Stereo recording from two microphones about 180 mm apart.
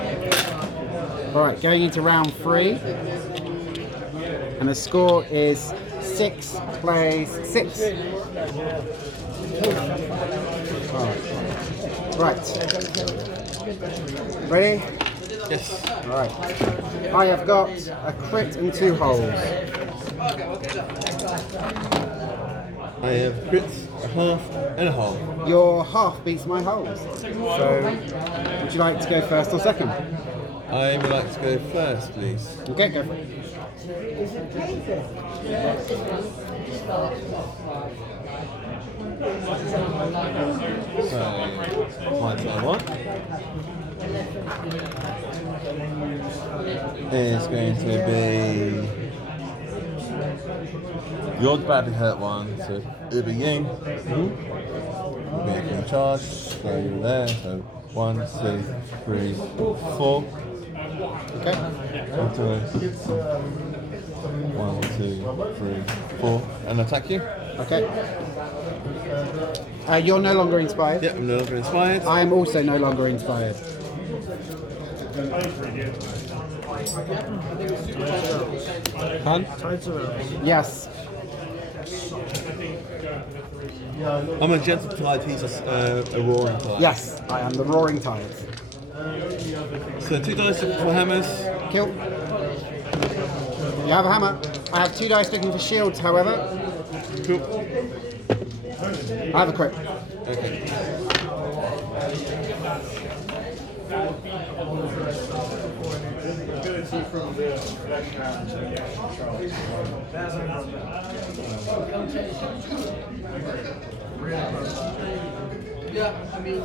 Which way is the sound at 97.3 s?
45° right (ahead or behind).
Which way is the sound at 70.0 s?
25° left (ahead or behind).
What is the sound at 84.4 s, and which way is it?
A man's voice, 45° right (ahead or behind).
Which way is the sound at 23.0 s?
40° right (ahead or behind).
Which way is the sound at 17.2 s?
15° left (ahead or behind).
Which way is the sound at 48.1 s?
30° right (ahead or behind).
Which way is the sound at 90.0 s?
45° right (ahead or behind).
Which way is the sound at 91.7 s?
25° left (ahead or behind).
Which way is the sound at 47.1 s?
25° right (ahead or behind).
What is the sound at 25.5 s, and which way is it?
Speech, 20° left (ahead or behind).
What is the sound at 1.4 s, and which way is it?
Speech, 30° left (ahead or behind).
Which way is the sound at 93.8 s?
25° left (ahead or behind).